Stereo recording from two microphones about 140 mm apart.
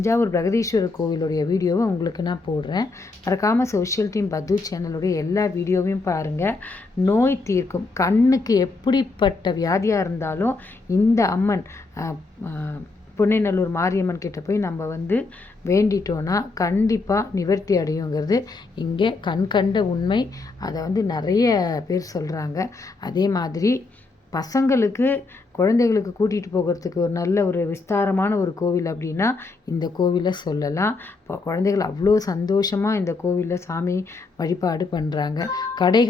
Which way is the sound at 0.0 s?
20° left (ahead or behind).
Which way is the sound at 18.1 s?
25° left (ahead or behind).